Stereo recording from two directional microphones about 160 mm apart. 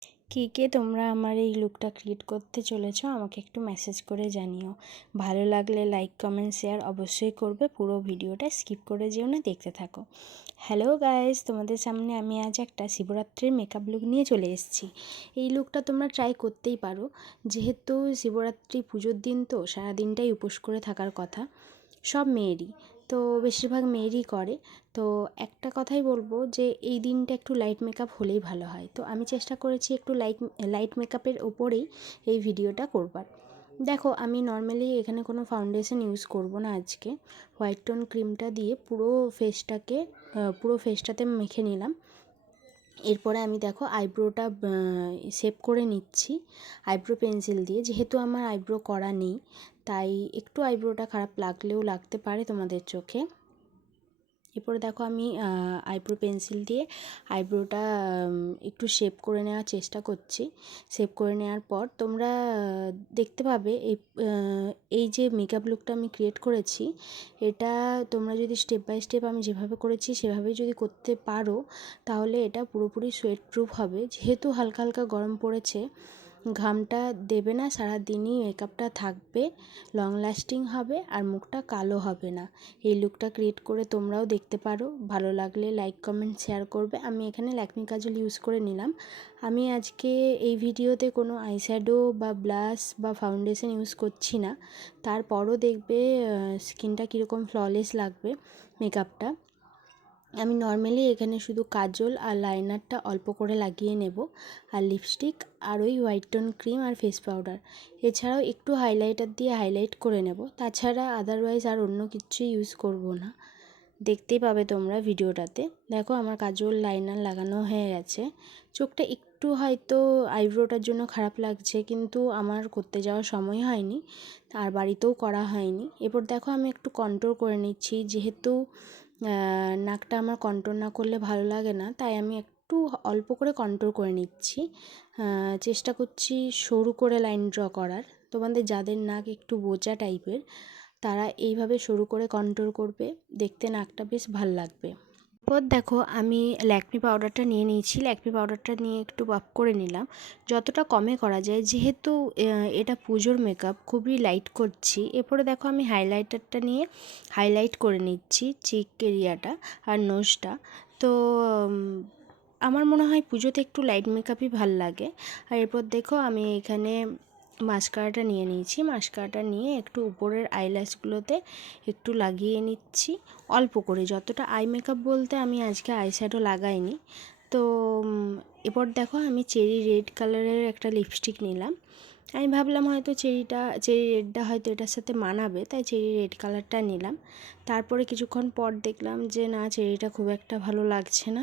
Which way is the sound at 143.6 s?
30° right (ahead or behind).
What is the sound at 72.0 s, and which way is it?
Speech, 25° right (ahead or behind).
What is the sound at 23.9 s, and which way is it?
A woman's voice, 30° right (ahead or behind).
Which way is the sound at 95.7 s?
30° right (ahead or behind).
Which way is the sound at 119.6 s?
30° right (ahead or behind).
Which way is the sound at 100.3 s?
25° right (ahead or behind).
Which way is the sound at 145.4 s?
55° right (ahead or behind).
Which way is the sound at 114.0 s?
40° right (ahead or behind).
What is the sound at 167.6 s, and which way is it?
Speech, 45° right (ahead or behind).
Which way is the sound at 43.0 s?
25° right (ahead or behind).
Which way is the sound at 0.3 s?
50° right (ahead or behind).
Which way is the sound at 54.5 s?
30° right (ahead or behind).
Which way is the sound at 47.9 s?
25° right (ahead or behind).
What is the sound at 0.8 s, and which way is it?
Speech, 35° right (ahead or behind).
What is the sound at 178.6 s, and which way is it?
Speech, 45° right (ahead or behind).